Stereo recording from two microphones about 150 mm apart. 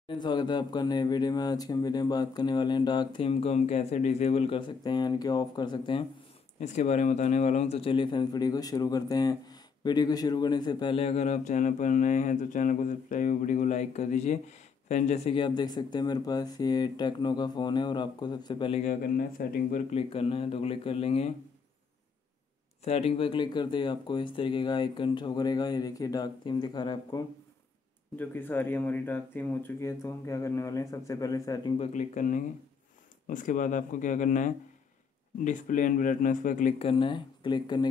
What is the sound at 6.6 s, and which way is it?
A man's voice, 50° left (ahead or behind).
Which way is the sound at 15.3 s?
30° left (ahead or behind).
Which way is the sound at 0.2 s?
30° left (ahead or behind).